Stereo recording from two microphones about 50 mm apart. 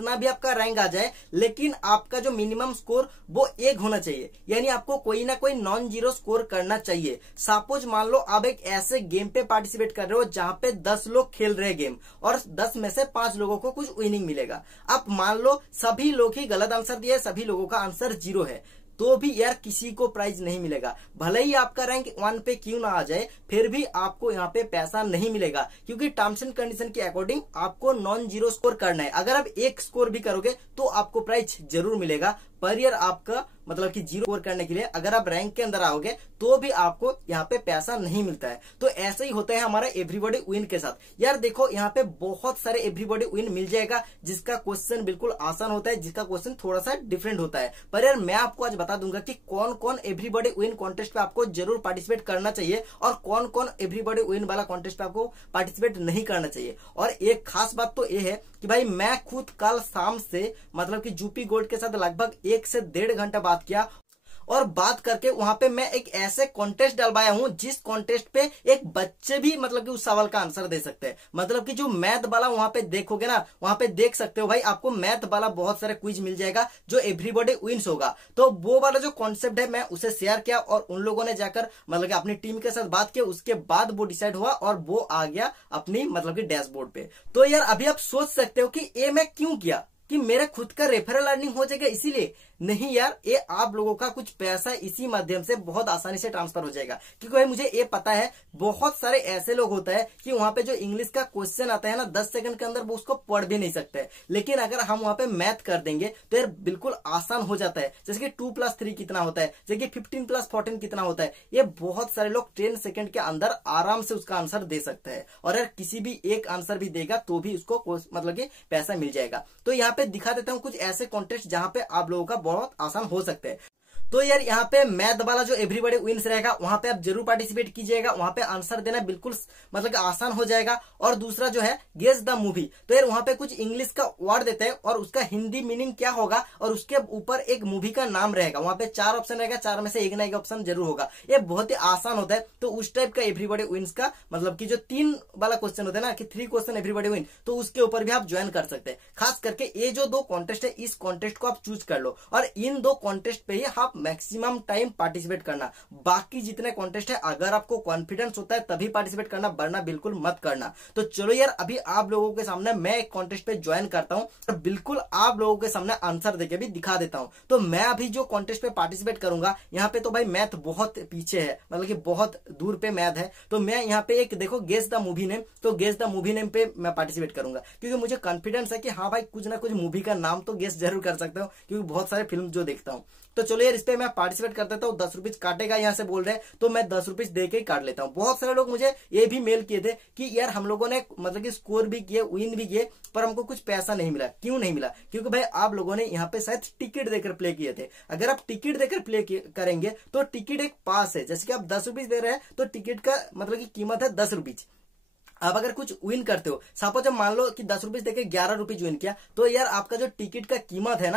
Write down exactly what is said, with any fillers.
कितना भी आपका रैंक आ जाए, लेकिन आपका जो मिनिमम स्कोर वो एक होना चाहिए, यानी आपको कोई ना कोई नॉन जीरो स्कोर करना चाहिए। सपोज मान लो आप एक ऐसे गेम पे पार्टिसिपेट कर रहे हो जहां पे दस लोग खेल रहे गेम और दस में से पांच लोगों को कुछ विनिंग मिलेगा। अब मान लो सभी लोग ही गलत आंसर दिए, सभी लोगों का आंसर जीरो है, तो भी यार किसी को प्राइज नहीं मिलेगा। भले ही आपका रैंक वन पे क्यों ना आ जाए, फिर भी आपको यहाँ पे पैसा नहीं मिलेगा, क्योंकि टर्म्स एंड कंडीशन के अकॉर्डिंग आपको नॉन जीरो स्कोर करना है। अगर आप एक स्कोर भी करोगे तो आपको प्राइज जरूर मिलेगा, पर यार आपका मतलब कि जीरो स्कोर करने के लिए अगर आप रैंक के अंदर आओगे तो भी आपको यहाँ पे पैसा नहीं मिलता है। तो ऐसे ही होता है हमारा एवरीबॉडी विन के साथ। यार देखो यहाँ पे बहुत सारे एवरीबॉडी विन मिल जाएगा, जिसका क्वेश्चन बिल्कुल आसान होता है, जिसका क्वेश्चन थोड़ा सा डिफरेंट होता है। पर यार मैं आपको आज बता दूंगा कि कौन कौन एवरीबॉडी विन कॉन्टेस्ट पे आपको जरूर पार्टिसिपेट करना चाहिए और कौन कौन एवरीबॉडी विन वाला कॉन्टेस्ट पे आपको पार्टिसिपेट नहीं करना चाहिए। और एक खास बात तो ये है कि भाई मैं खुद कल शाम से मतलब कि यूपी गोल्ड के साथ लगभग एक से डेढ़ घंटा बात किया और बात करके वहां पे मैं एक ऐसे कॉन्टेस्ट डलवाया हूं जिस कॉन्टेस्ट पे एक बच्चे भी मतलब कि उस सवाल का आंसर दे सकते हैं। मतलब कि जो मैथ वाला वहां पे देखोगे ना, वहां पे देख सकते हो भाई आपको मैथ वाला बहुत सारे क्विज मिल जाएगा जो एवरीबॉडी विन्स होगा। तो वो वाला जो कॉन्सेप्ट है मैं उसे शेयर किया और उन लोगों ने जाकर मतलब कि अपनी टीम के साथ बात की, उसके बाद वो डिसाइड हुआ और वो आ गया अपनी मतलब कि डैशबोर्ड पे। तो यार अभी आप सोच सकते हो कि ये मैं क्यों किया, कि मेरा खुद का रेफरल अर्निंग हो जाएगा इसीलिए? नहीं यार, ये आप लोगों का कुछ पैसा इसी माध्यम से बहुत आसानी से ट्रांसफर हो जाएगा, क्योंकि भाई मुझे ये पता है बहुत सारे ऐसे लोग होता है कि वहां पे जो इंग्लिश का क्वेश्चन आता है ना दस सेकंड के अंदर वो उसको पढ़ भी नहीं सकते, लेकिन अगर हम वहां पे मैथ कर देंगे तो यार बिल्कुल आसान हो जाता है। जैसे कि टू प्लस थ्री कितना होता है, जैसे कि फिफ्टीन प्लस फोर्टीन कितना होता है, ये बहुत सारे लोग टेन सेकंड के अंदर आराम से उसका आंसर दे सकते हैं। और यार किसी भी एक आंसर भी देगा तो भी उसको मतलब कि पैसा मिल जाएगा। तो यहाँ पे दिखा देता हूँ कुछ ऐसे कॉन्टेस्ट जहां पे आप लोगों का बहुत आसान हो सकते हैं। तो यार यहाँ पे मैथ वाला जो एवरीबॉडी विन्स रहेगा वहां पे आप जरूर पार्टिसिपेट कीजिएगा, वहां पे आंसर देना बिल्कुल मतलब आसान हो जाएगा। और दूसरा जो है गेस द मूवी, तो यार वहां पे कुछ इंग्लिश का वर्ड देते हैं और उसका हिंदी मीनिंग क्या होगा और उसके ऊपर एक मूवी का नाम रहेगा। वहां पे चार ऑप्शन रहेगा, चार में से एक ना एक ऑप्शन जरूर होगा। ये बहुत ही आसान होता है। तो उस टाइप का एवरीबॉडी विन्स का मतलब की जो तीन वाला क्वेश्चन होता है ना कि थ्री क्वेश्चन एवरीबॉडी विन, तो उसके ऊपर भी आप ज्वाइन कर सकते हैं। खास करके ये जो दो कॉन्टेस्ट है इस कॉन्टेस्ट को आप चूज कर लो और इन दो कॉन्टेस्ट पे ही आप मैक्सिमम टाइम पार्टिसिपेट करना। बाकी जितने कॉन्टेस्ट है अगर आपको कॉन्फिडेंस होता है तभी पार्टिसिपेट करना, वरना बिल्कुल मत करना। तो चलो यार अभी आप लोगों के सामने मैं एक कॉन्टेस्ट पे ज्वाइन करता हूं और बिल्कुल आप लोगों के सामने आंसर देके भी दिखा देता हूं। तो मैं अभी जो कॉन्टेस्ट पे पार्टिसिपेट करूंगा, यहाँ पे तो भाई मैथ बहुत पीछे है, मतलब कि बहुत दूर पे मैथ है। तो मैं यहाँ पे एक देखो गेस द मूवी नेम, तो गेस द मूवी नेम पे मैं पार्टिसिपेट करूंगा क्योंकि मुझे कॉन्फिडेंस है कि हाँ भाई कुछ ना कुछ मूवी का नाम तो गेस जरूर कर सकता हूँ, क्योंकि बहुत सारे फिल्म जो देखता हूँ। तो चलो यार इस पे मैं पार्टिसिपेट कर देता हूँ। दस रुपीज काटेगा यहाँ से बोल रहे हैं, तो मैं दस रुपीज दे के ही काट लेता हूँ। बहुत सारे लोग मुझे ये भी मेल किए थे कि यार हम लोगों ने मतलब कि स्कोर भी किए, विन भी किए, पर हमको कुछ पैसा नहीं मिला। क्यों नहीं मिला? क्योंकि भाई आप लोगों ने यहाँ पे शायद टिकट देकर प्ले किए थे। अगर आप टिकट देकर प्ले करेंगे तो टिकट एक पास है, जैसे कि आप दस रुपीज दे रहे हैं तो टिकट का मतलब की कीमत है दस रुपीज। आप अगर कुछ विन करते हो, सपोज मान लो कि दस रुपीज देके ग्यारह रुपीज विन किया, तो यार आपका जो टिकट का कीमत है ना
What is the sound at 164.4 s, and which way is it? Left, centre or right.
Speech, left.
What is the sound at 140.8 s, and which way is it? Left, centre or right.
Speech, left.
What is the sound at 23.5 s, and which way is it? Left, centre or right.
Speech, left.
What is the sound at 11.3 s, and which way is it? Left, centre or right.
Speech, left.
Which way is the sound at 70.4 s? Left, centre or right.
Left.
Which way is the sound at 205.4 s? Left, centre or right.
Left.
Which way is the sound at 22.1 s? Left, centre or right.
Left.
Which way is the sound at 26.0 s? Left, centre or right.
Left.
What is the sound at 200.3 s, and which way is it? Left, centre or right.
Speech, left.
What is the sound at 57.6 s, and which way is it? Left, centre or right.
Speech, left.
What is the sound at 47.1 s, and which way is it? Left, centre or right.
Speech, left.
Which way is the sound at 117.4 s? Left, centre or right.
Left.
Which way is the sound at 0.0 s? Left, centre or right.
Left.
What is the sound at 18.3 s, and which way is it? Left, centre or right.
Speech, left.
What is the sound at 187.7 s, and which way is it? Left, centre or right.
Speech, left.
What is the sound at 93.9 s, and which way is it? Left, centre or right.
Speech, left.